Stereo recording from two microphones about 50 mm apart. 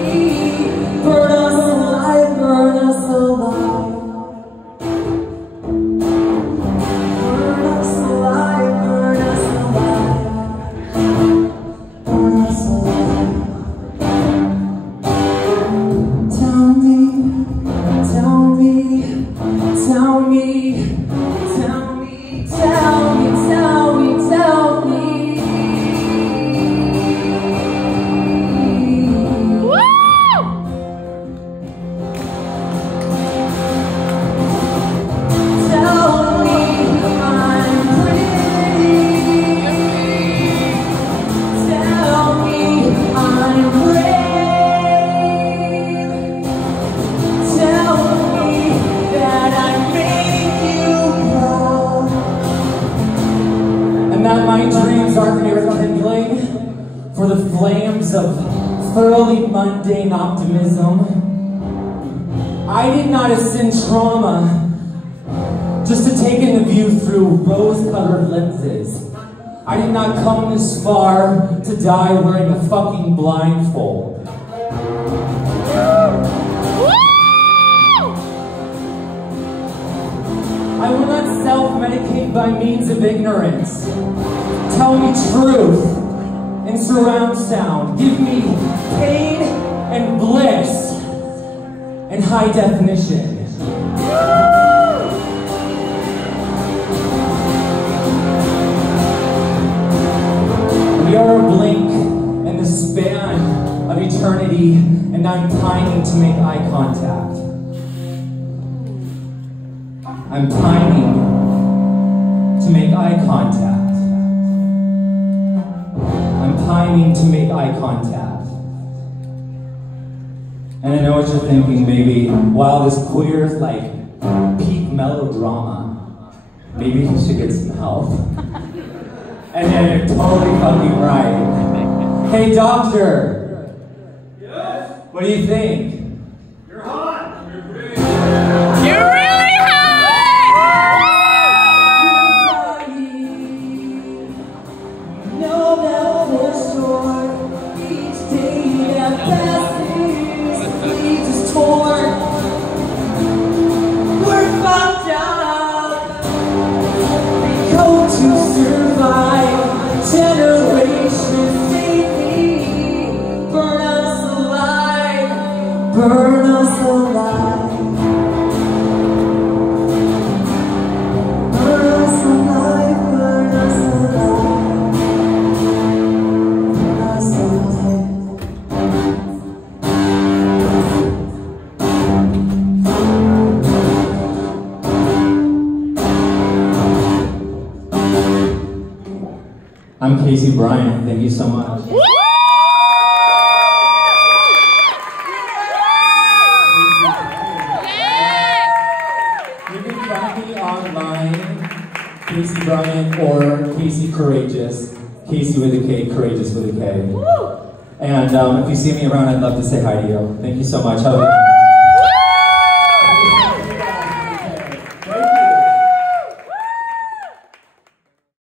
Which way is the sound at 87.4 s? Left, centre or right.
Right.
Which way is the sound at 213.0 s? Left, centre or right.
Right.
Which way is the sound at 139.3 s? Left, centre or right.
Centre.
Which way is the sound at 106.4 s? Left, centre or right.
Right.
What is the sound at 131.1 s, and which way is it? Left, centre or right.
Vehicle, right.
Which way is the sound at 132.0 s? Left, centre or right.
Right.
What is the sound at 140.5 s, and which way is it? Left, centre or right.
Crowd, right.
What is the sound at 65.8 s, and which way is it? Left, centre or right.
Speech, right.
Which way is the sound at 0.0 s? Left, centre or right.
Right.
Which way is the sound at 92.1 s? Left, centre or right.
Right.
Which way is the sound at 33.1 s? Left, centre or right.
Right.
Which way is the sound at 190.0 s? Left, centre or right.
Right.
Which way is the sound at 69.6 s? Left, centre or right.
Right.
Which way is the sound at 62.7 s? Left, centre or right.
Right.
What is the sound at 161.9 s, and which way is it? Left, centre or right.
Music, right.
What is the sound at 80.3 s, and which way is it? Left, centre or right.
Music, right.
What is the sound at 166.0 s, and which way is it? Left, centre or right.
Music, right.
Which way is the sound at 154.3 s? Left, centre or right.
Right.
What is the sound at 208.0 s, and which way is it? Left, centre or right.
A man's voice, right.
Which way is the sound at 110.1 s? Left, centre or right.
Right.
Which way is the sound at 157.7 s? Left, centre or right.
Right.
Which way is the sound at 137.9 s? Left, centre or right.
Right.